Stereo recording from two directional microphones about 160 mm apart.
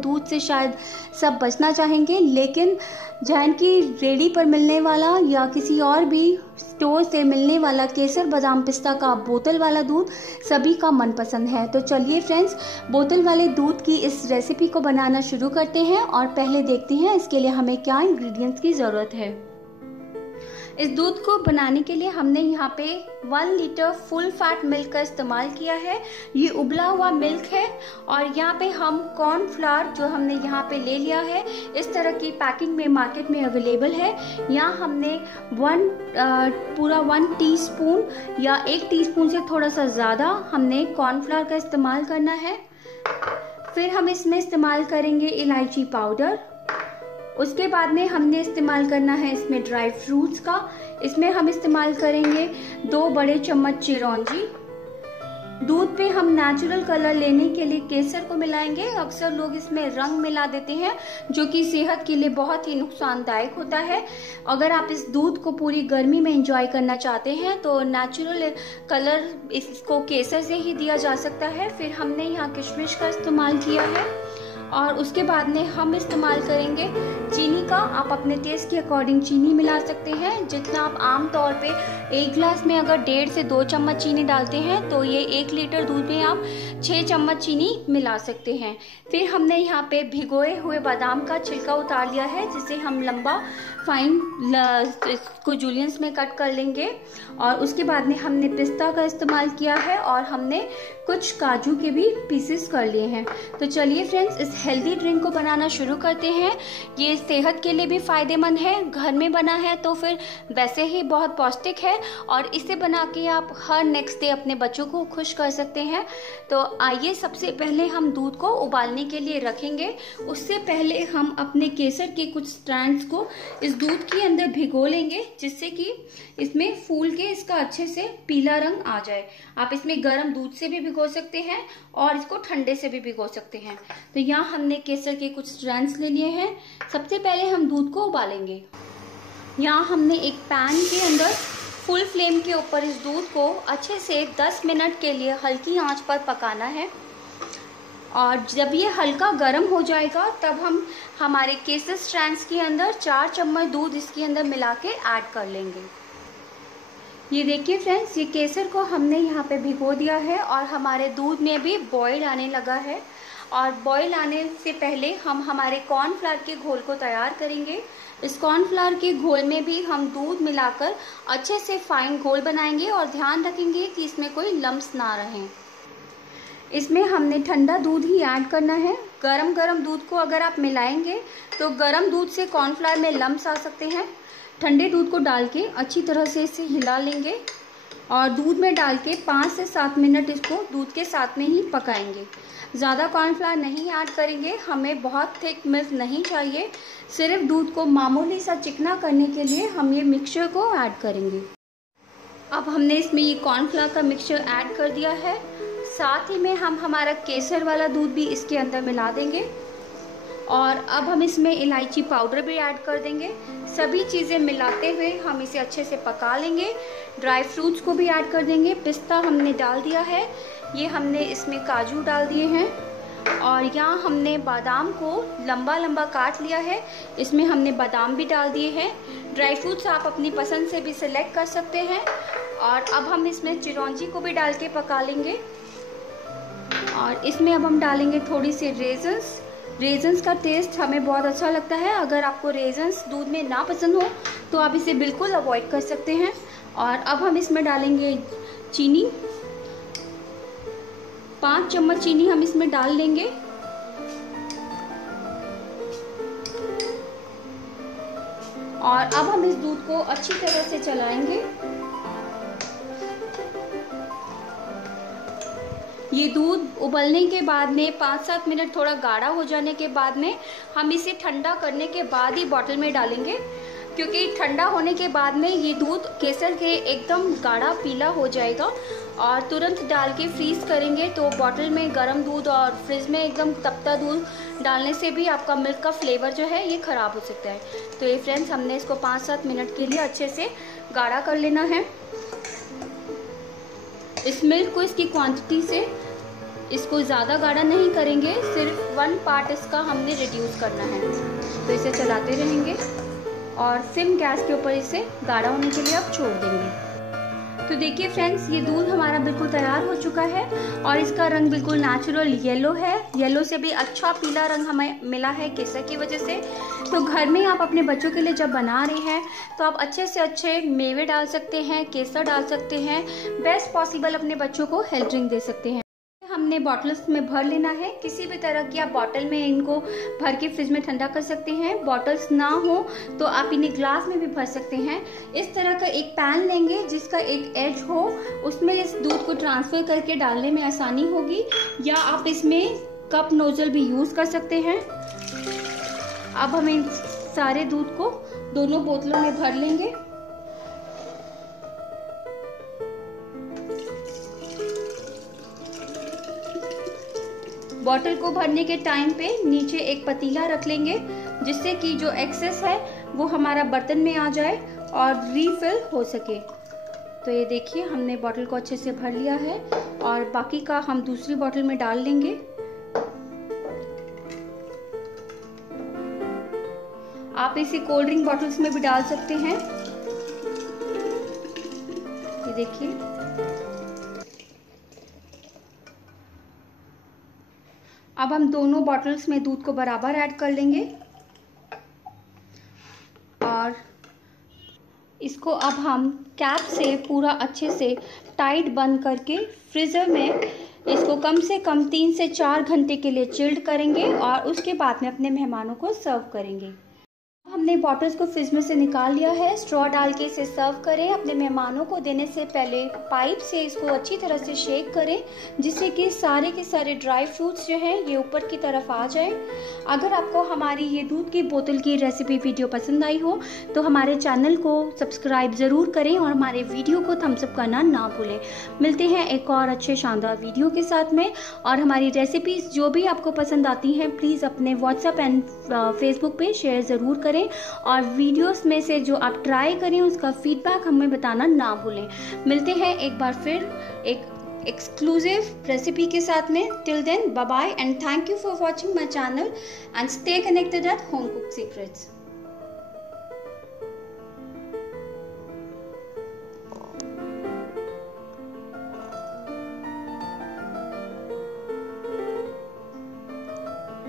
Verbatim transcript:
दूध से शायद सब बचना चाहेंगे, लेकिन जानकी रेडी पर मिलने वाला या किसी और भी स्टोर से मिलने वाला केसर बादाम पिस्ता का बोतल वाला दूध सभी का मनपसंद है। तो चलिए फ्रेंड्स, बोतल वाले दूध की इस रेसिपी को बनाना शुरू करते हैं और पहले देखते हैं इसके लिए हमें क्या इंग्रेडिएंट्स की ज़रूरत है। इस दूध को बनाने के लिए हमने यहाँ पे one litre full fat milk का इस्तेमाल किया है। ये उबला हुआ मिल्क है और यहाँ पे हम कॉर्नफ्लावर जो हमने यहाँ पे ले लिया है, इस तरह की पैकिंग में मार्केट में अवेलेबल है। यहाँ हमने वन आ, पूरा वन टीस्पून या एक टीस्पून से थोड़ा सा ज़्यादा हमने कॉर्नफ्लावर का इस्तेमाल करना है। फिर हम इसमें इस्तेमाल करेंगे इलायची पाउडर। उसके बाद में हमने इस्तेमाल करना है इसमें ड्राई फ्रूट्स का। इसमें हम इस्तेमाल करेंगे दो बड़े चम्मच चिरौंजी। दूध पे हम नेचुरल कलर लेने के लिए केसर को मिलाएंगे। अक्सर लोग इसमें रंग मिला देते हैं जो कि सेहत के लिए बहुत ही नुकसानदायक होता है। अगर आप इस दूध को पूरी गर्मी में एंजॉय करना चाहते हैं तो नेचुरल कलर इसको केसर से ही दिया जा सकता है। फिर हमने यहाँ किशमिश का इस्तेमाल किया है और उसके बाद में हम इस्तेमाल करेंगे चीनी का। आप अपने टेस्ट के अकॉर्डिंग चीनी मिला सकते हैं। जितना आप आम तौर पे एक गिलास में अगर डेढ़ से दो चम्मच चीनी डालते हैं तो ये एक लीटर दूध में आप छः चम्मच चीनी मिला सकते हैं। फिर हमने यहाँ पे भिगोए हुए बादाम का छिलका उतार लिया है, जिसे हम लंबा फाइन इसको जूलियंस में कट कर लेंगे। और उसके बाद में हमने पिस्ता का इस्तेमाल किया है और हमने कुछ काजू के भी पीसेस कर लिए हैं। तो चलिए फ्रेंड्स, इस हेल्दी ड्रिंक को बनाना शुरू करते हैं। ये सेहत के लिए भी फ़ायदेमंद है, घर में बना है तो फिर वैसे ही बहुत पौष्टिक है और इसे बना के आप हर नेक्स्ट डे अपने बच्चों को खुश कर सकते हैं। तो आइए सबसे पहले हम दूध को उबालने के लिए रखेंगे। उससे पहले हम अपने केसर के कुछ स्ट्रैंड्स को इस दूध के अंदर भिगो लेंगे, जिससे कि इसमें फूल के इसका अच्छे से पीला रंग आ जाए। आप इसमें गर्म दूध से भी भिगो सकते हैं और इसको ठंडे से भी भिगो सकते हैं। तो यहाँ हमने केसर के कुछ स्ट्रैंड्स ले लिए हैं। सबसे पहले हम दूध को उबालेंगे। यहाँ हमने एक पैन के अंदर फुल फ्लेम के ऊपर इस दूध को अच्छे से दस मिनट के लिए हल्की आंच पर पकाना है। और जब ये हल्का गर्म हो जाएगा तब हम हमारे केसर स्ट्रैंड्स के अंदर चार चम्मच दूध इसके अंदर मिला के ऐड कर लेंगे। ये देखिए फ्रेंड्स, ये केसर को हमने यहाँ पे भिगो दिया है और हमारे दूध में भी बॉयल आने लगा है। और बॉयल आने से पहले हम हमारे कॉर्नफ्लावर के घोल को तैयार करेंगे। इस कॉर्नफ्लावर के घोल में भी हम दूध मिलाकर अच्छे से फाइन घोल बनाएंगे और ध्यान रखेंगे कि इसमें कोई लम्स ना रहें। इसमें हमने ठंडा दूध ही ऐड करना है। गरम गरम दूध को अगर आप मिलाएंगे तो गरम दूध से कॉर्नफ्लावर में लम्स आ सकते हैं। ठंडे दूध को डाल के अच्छी तरह से इसे हिला लेंगे और दूध में डाल के पाँच से सात मिनट इसको दूध के साथ में ही पकाएंगे। ज़्यादा कॉर्नफ्लावर नहीं ऐड करेंगे, हमें बहुत थिक मिल्क नहीं चाहिए। सिर्फ दूध को मामूली सा चिकना करने के लिए हम ये मिक्सचर को ऐड करेंगे। अब हमने इसमें ये कॉर्नफ्लावर का मिक्सचर ऐड कर दिया है। साथ ही में हम हमारा केसर वाला दूध भी इसके अंदर मिला देंगे और अब हम इसमें इलायची पाउडर भी ऐड कर देंगे। सभी चीज़ें मिलाते हुए हम इसे अच्छे से पका लेंगे। ड्राई फ्रूट्स को भी ऐड कर देंगे। पिस्ता हमने डाल दिया है, ये हमने इसमें काजू डाल दिए हैं और यहाँ हमने बादाम को लंबा लंबा काट लिया है, इसमें हमने बादाम भी डाल दिए हैं। ड्राई फ्रूट्स आप अपनी पसंद से भी सिलेक्ट कर सकते हैं। और अब हम इसमें चिरौंजी को भी डाल के पका लेंगे। और इसमें अब हम डालेंगे थोड़ी सी रेजन्स। रेजन्स का टेस्ट हमें बहुत अच्छा लगता है। अगर आपको रेजन्स दूध में ना पसंद हो तो आप इसे बिल्कुल अवॉइड कर सकते हैं। और अब हम इसमें डालेंगे चीनी। पाँच चम्मच चीनी हम इसमें डाल लेंगे। और अब हम इस दूध को अच्छी तरह से चलाएंगे। ये दूध उबलने के बाद में पाँच सात मिनट थोड़ा गाढ़ा हो जाने के बाद में हम इसे ठंडा करने के बाद ही बॉटल में डालेंगे, क्योंकि ठंडा होने के बाद में ये दूध केसर के एकदम गाढ़ा पीला हो जाएगा। और तुरंत डाल के फ्रीज़ करेंगे तो बॉटल में गर्म दूध और फ्रिज में एकदम तपता दूध डालने से भी आपका मिल्क का फ्लेवर जो है ये ख़राब हो सकता है। तो ये फ्रेंड्स, हमने इसको पाँच सात मिनट के लिए अच्छे से गाढ़ा कर लेना है। इस मिल्क को इसकी क्वांटिटी से इसको ज़्यादा गाढ़ा नहीं करेंगे, सिर्फ वन पार्ट इसका हमने रिड्यूस करना है। तो इसे चलाते रहेंगे और सिम गैस के ऊपर इसे गाढ़ा होने के लिए अब छोड़ देंगे। तो देखिए फ्रेंड्स, ये दूध हमारा बिल्कुल तैयार हो चुका है और इसका रंग बिल्कुल नेचुरल येलो है। येलो से भी अच्छा पीला रंग हमें मिला है केसर की वजह से। तो घर में आप अपने बच्चों के लिए जब बना रहे हैं तो आप अच्छे से अच्छे मेवे डाल सकते हैं, केसर डाल सकते हैं, बेस्ट पॉसिबल अपने बच्चों को हेल्थ ड्रिंक दे सकते हैं। हमने बॉटल्स में भर लेना है। किसी भी तरह की आप बॉटल में इनको भर के फ्रिज में ठंडा कर सकते हैं। बॉटल्स ना हो तो आप इन्हें ग्लास में भी भर सकते हैं। इस तरह का एक पैन लेंगे जिसका एक एज हो, उसमें इस दूध को ट्रांसफ़र करके डालने में आसानी होगी, या आप इसमें कप नोजल भी यूज़ कर सकते हैं। अब हम इन सारे दूध को दोनों बोतलों में भर लेंगे। बॉटल को भरने के टाइम पे नीचे एक पतीला रख लेंगे, जिससे कि जो एक्सेस है वो हमारा बर्तन में आ जाए और रीफिल हो सके। तो ये देखिए, हमने बॉटल को अच्छे से भर लिया है और बाकी का हम दूसरी बॉटल में डाल लेंगे। आप इसे कोल्ड ड्रिंक बॉटल्स में भी डाल सकते हैं। ये देखिए, अब हम दोनों बॉटल्स में दूध को बराबर ऐड कर लेंगे और इसको अब हम कैप से पूरा अच्छे से टाइट बंद करके फ्रीज़र में इसको कम से कम तीन से चार घंटे के लिए चिल्ड करेंगे और उसके बाद में अपने मेहमानों को सर्व करेंगे। हमने बॉटल्स को फ्रिज में से निकाल लिया है। स्ट्रॉ डाल के इसे सर्व करें। अपने मेहमानों को देने से पहले पाइप से इसको अच्छी तरह से शेक करें, जिससे कि सारे के सारे ड्राई फ्रूट्स जो हैं ये ऊपर की तरफ आ जाए। अगर आपको हमारी ये दूध की बोतल की रेसिपी वीडियो पसंद आई हो तो हमारे चैनल को सब्सक्राइब ज़रूर करें और हमारे वीडियो को थम्स अप करना ना भूलें। मिलते हैं एक और अच्छे शानदार वीडियो के साथ में। और हमारी रेसिपीज़ जो भी आपको पसंद आती हैं प्लीज़ अपने व्हाट्सएप एंड फेसबुक पे शेयर ज़रूर करें और वीडियोस में से जो आप ट्राई करें उसका फीडबैक हमें बताना ना भूलें। मिलते हैं एक बार फिर एक एक्सक्लूसिव रेसिपी के साथ में। Till then, bye bye and thank you for watching my channel and stay connected at home cook secrets.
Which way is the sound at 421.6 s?
5° left (ahead or behind).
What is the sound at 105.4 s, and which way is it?
A woman's voice, 25° left (ahead or behind).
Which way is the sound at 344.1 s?
5° right (ahead or behind).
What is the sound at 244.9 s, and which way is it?
A woman's voice, 35° left (ahead or behind).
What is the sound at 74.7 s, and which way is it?
A woman's voice, 30° left (ahead or behind).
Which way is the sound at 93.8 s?
25° left (ahead or behind).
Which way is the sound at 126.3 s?
65° left (ahead or behind).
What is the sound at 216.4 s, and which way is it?
A woman's voice, centre (ahead or behind).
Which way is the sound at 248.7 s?
35° left (ahead or behind).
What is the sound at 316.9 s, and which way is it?
A woman's voice, 10° left (ahead or behind).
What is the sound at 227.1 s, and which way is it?
A woman's voice, 30° left (ahead or behind).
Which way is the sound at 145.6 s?
5° left (ahead or behind).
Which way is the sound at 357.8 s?
5° left (ahead or behind).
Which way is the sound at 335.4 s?
30° right (ahead or behind).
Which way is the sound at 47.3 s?
15° left (ahead or behind).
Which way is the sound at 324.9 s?
25° left (ahead or behind).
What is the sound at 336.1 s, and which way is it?
A woman's voice, 20° right (ahead or behind).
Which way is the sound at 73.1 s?
30° left (ahead or behind).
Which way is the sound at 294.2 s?
30° left (ahead or behind).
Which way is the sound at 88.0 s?
25° left (ahead or behind).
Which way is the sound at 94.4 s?
40° left (ahead or behind).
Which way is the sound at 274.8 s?
25° left (ahead or behind).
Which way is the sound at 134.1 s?
50° left (ahead or behind).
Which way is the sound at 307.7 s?
5° right (ahead or behind).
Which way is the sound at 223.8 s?
45° left (ahead or behind).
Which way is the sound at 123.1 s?
70° left (ahead or behind).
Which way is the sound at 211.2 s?
45° left (ahead or behind).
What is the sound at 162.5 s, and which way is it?
A woman's voice, 15° left (ahead or behind).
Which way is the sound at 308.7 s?
25° left (ahead or behind).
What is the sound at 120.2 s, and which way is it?
A woman's voice, 50° left (ahead or behind).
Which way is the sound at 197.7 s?
10° right (ahead or behind).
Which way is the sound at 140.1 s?
30° left (ahead or behind).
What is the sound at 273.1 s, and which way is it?
Speech, 15° left (ahead or behind).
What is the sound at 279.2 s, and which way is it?
A woman's voice, 30° left (ahead or behind).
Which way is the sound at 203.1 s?
20° left (ahead or behind).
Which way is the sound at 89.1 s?
45° left (ahead or behind).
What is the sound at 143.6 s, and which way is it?
A woman's voice, 35° left (ahead or behind).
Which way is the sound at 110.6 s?
25° left (ahead or behind).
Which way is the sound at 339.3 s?
30° right (ahead or behind).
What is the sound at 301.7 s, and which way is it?
A woman's voice, 5° right (ahead or behind).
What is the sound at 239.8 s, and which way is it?
A woman's voice, 15° left (ahead or behind).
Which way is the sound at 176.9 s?
15° left (ahead or behind).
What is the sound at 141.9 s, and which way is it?
A woman's voice, 30° left (ahead or behind).